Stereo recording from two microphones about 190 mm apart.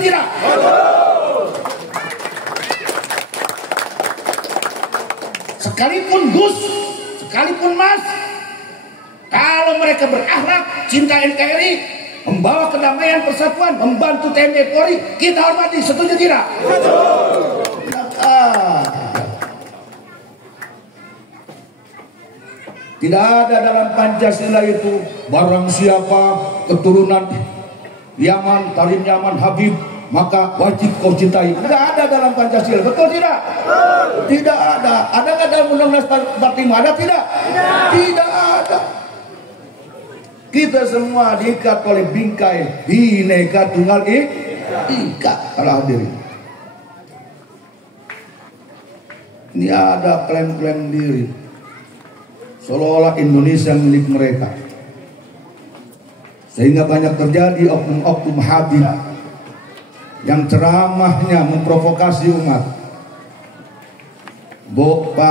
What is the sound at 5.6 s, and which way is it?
A woman's voice, 40° left (ahead or behind).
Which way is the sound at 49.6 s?
45° left (ahead or behind).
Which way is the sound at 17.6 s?
55° left (ahead or behind).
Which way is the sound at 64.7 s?
45° left (ahead or behind).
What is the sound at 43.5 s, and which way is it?
A man's voice, 45° left (ahead or behind).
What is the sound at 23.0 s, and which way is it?
A man's voice, 45° left (ahead or behind).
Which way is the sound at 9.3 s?
45° left (ahead or behind).